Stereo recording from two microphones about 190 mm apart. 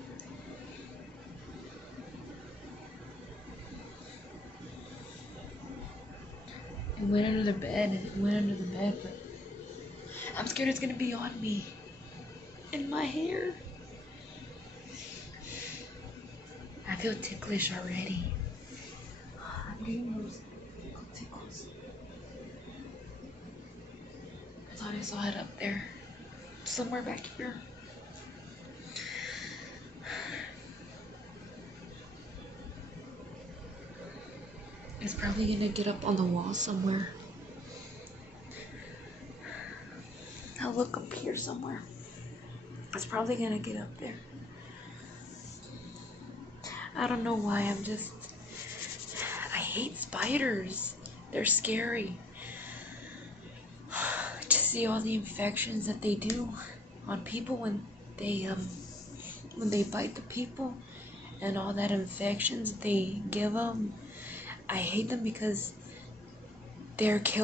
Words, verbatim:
It went under the bed. It went under the bed, but I'm scared it's gonna be on me. In my hair. I feel ticklish already. I'm getting those tickles. I thought I saw it up there. Somewhere back here. It's probably gonna get up on the wall somewhere. I'll look up here somewhere. It's probably gonna get up there. I don't know why, I'm just... I hate spiders. They're scary. To see all the infections that they do on people when they um when they bite the people and all that infections they give them. I hate them because they're killing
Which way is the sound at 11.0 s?
15° right (ahead or behind).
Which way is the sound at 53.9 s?
10° right (ahead or behind).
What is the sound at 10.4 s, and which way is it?
A woman's voice, 10° left (ahead or behind).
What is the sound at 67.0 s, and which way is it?
A woman's voice, 10° right (ahead or behind).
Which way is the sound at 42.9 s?
15° right (ahead or behind).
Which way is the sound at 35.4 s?
30° right (ahead or behind).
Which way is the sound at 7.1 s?
25° left (ahead or behind).